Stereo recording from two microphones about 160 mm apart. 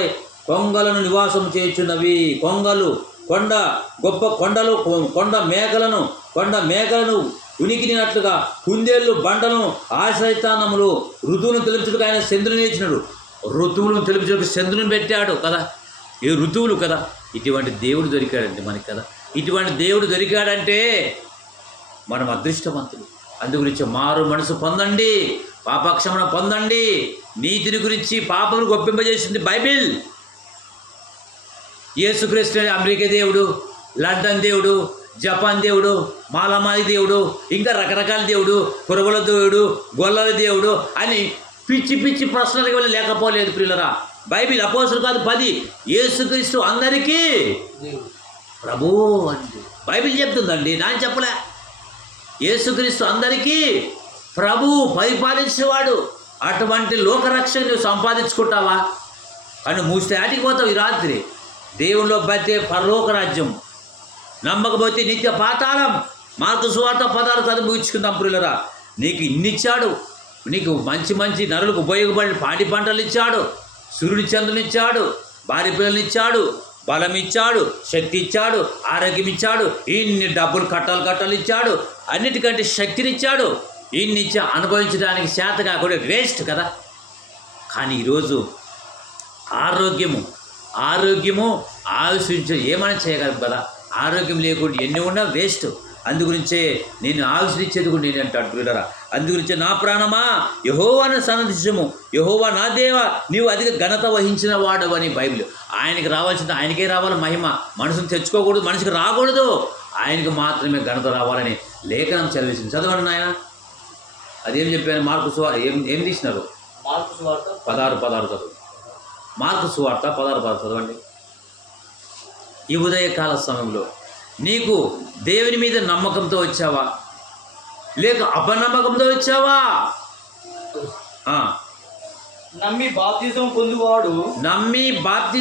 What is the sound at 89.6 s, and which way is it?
Speech, 5° left (ahead or behind).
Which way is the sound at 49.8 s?
10° left (ahead or behind).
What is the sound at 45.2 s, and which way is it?
A man's voice, 10° left (ahead or behind).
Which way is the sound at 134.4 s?
15° left (ahead or behind).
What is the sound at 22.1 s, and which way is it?
Speech, 10° left (ahead or behind).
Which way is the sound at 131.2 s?
15° left (ahead or behind).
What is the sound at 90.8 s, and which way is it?
A man's voice, 10° left (ahead or behind).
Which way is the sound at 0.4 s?
15° left (ahead or behind).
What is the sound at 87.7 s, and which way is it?
Speech, 10° left (ahead or behind).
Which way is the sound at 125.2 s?
10° left (ahead or behind).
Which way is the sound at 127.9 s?
15° left (ahead or behind).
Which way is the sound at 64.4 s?
Centre (ahead or behind).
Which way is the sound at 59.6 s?
10° left (ahead or behind).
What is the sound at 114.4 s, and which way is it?
A man's voice, 15° left (ahead or behind).